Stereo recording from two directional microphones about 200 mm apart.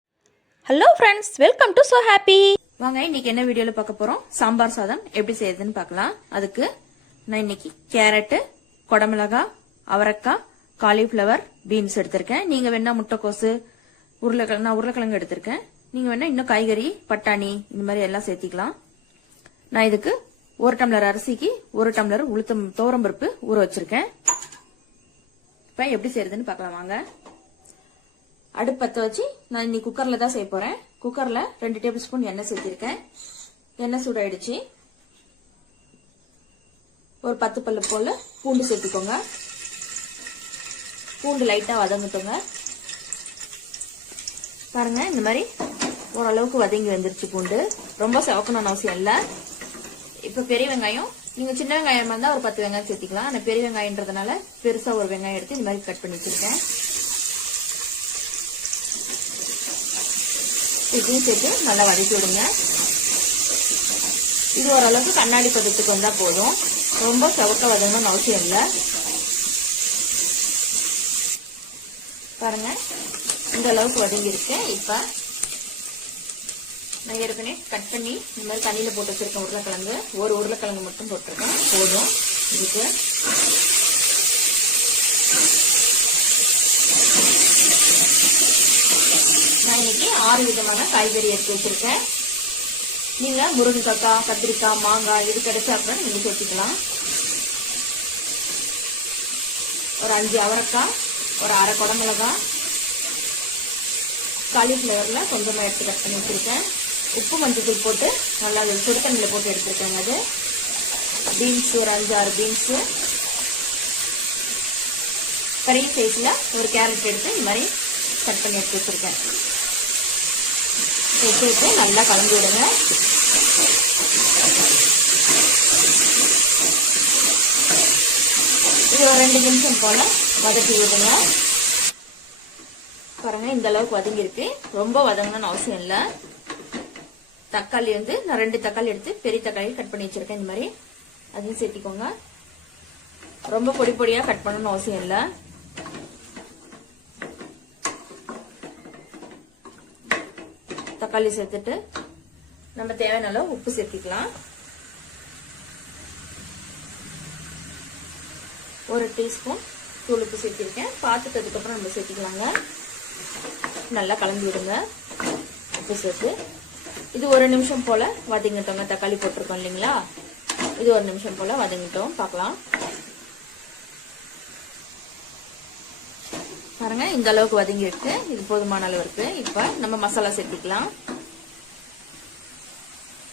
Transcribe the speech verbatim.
Hello friends, welcome to so happy. வாங்க இன்னைக்கு என்ன வீடியோல பார்க்க போறோம், சாம்பார் சாதம் எப்படி செய்யறதுன்னு பார்க்கலாம். அதுக்கு நான் இன்னைக்கு கேரட், கொடமிளகாய், அவரைக்காய், காலிஃபிளவர், பீன்ஸ் எடுத்திருக்கேன். நீங்க வேணா முட்டைக்கோசு, உருளைக்கிழங்கு, நான் உருளைக்கிழங்கு எடுத்திருக்கேன். நீங்க வேணா இன்னும் காய்கறி, பட்டாணி இந்த மாதிரி எல்லாம் சேர்த்திக்கலாம். நான் இதுக்கு ஒரு டம்ளர் அரிசிக்கு ஒரு டம்ளர் உளுத்தம் துவரம்பருப்பு ஊற வச்சிருக்கேன். இப்ப எப்படி செய்யறதுன்னு பார்க்கலாம் வாங்க. அடுப்பு பற்ற வச்சு நான் இன்னைக்கு குக்கர்ல தான் செய்ய போறேன். குக்கர்ல ரெண்டு டேபிள் ஸ்பூன் எண்ணெய் சேர்த்திருக்கேன். எண்ணெய் சூடாயிடுச்சு. ஒரு பத்து பல்லு போல பூண்டு சேர்த்துக்கோங்க. பூண்டு லைட்டா வதங்கட்டுங்க. பாருங்க, இந்த மாதிரி ஓரளவுக்கு வதங்கி வந்துருச்சு பூண்டு. ரொம்ப சிவக்கணும்னு அவசியம் இல்ல. இப்ப பெரிய வெங்காயம், நீங்க சின்ன வெங்காயம் இருந்தா ஒரு பத்து வெங்காயம் சேர்த்திக்கலாம். ஆனா பெரிய வெங்காயம்ன்றதுனால பெருசா ஒரு வெங்காயம் எடுத்து இந்த மாதிரி கட் பண்ணி வச்சிருக்கேன். இதையும் சேர்த்து நல்லா வதக்கி விடுங்க. இது ஓரளவுக்கு கண்ணாடி பதத்துக்கு வந்தா போதும். ரொம்ப சவக்க வதங்கணும்னு அவசியம் இல்லை. பாருங்க, இந்த அளவுக்கு வதங்கி இருக்கேன். இப்ப நான் ஏற்கனவே கட் பண்ணி இந்த மாதிரி தண்ணியில போட்டு வச்சிருக்கேன் உருளைக்கிழங்கு. ஒரு உருளைக்கிழங்கு மட்டும் போட்டிருக்கேன், போதும் இதுக்கு. நான் இன்னைக்கு ஆறு விதமான காய்கறி எடுத்து வச்சிருக்கேன். நீங்க முருங்கைக்காய், கத்திரிக்காய், மாங்காய் இது கிடைச்சா கூட நீங்க சேர்த்துக்கலாம். ஒரு அஞ்சு அவரைக்காய், ஒரு அரை குடமிளகாய், காலிஃபிளவர்ல கொஞ்சமா எடுத்து கட் பண்ணி வச்சிருக்கேன். உப்பு மஞ்சள் போட்டு நல்லா சுடு தண்ணியில போட்டு எடுத்துருக்கேங்க. அது பீன்ஸ், ஒரு அஞ்சு ஆறு பீன்ஸ், பெரிய சைஸ்ல ஒரு கேரட் எடுத்து இந்த மாதிரி கட் பண்ணி எடுத்து வச்சிருக்கேன். சேர்த்து நல்லா கலந்து விடுங்க. இது ஒரு ரெண்டு நிமிஷம் போல வதக்கி விடுங்க. பாருங்க, இந்த அளவுக்கு வதங்கி இருக்கு. ரொம்ப வதங்கணும்னு அவசியம் இல்ல. தக்காளி வந்து நான் ரெண்டு தக்காளி எடுத்து பெரிய தக்காளி கட் பண்ணி வச்சிருக்கேன். இந்த மாதிரி அதையும் சேர்த்திக்கோங்க. ரொம்ப பொடி பொடியா கட் பண்ணணும்னு அவசியம் இல்ல. தக்காளி சேர்த்துட்டு நம்ம தேவையான அளவு உப்பு சேர்த்திக்கலாம். ஒரு டீஸ்பூன் தூள் உப்பு சேர்த்திருக்கேன். பார்த்துட்டு அதுக்கப்புறம் நம்ம சேர்த்திக்கலாங்க. நல்லா கலந்து விடுங்க உப்பு சேர்த்து. இது ஒரு நிமிஷம் போல வதங்கிட்டோங்க. தக்காளி போட்டிருக்கோம் இல்லைங்களா, இது ஒரு நிமிஷம் போல வதங்கிட்டோம். பார்க்கலாம். பாருங்க, இந்த அளவுக்கு வதங்கி இருக்கு. இது போதுமான அளவு இருக்கு. இப்ப நம்ம மசாலா சேர்த்திக்கலாம்.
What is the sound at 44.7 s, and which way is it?
Speech, 40° left (ahead or behind).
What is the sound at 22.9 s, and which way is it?
A woman's voice, 45° left (ahead or behind).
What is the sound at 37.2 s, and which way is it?
A woman's voice, 25° left (ahead or behind).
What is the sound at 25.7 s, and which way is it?
A woman's voice, 50° left (ahead or behind).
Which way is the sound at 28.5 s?
25° left (ahead or behind).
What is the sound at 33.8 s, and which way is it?
A woman's voice, 25° left (ahead or behind).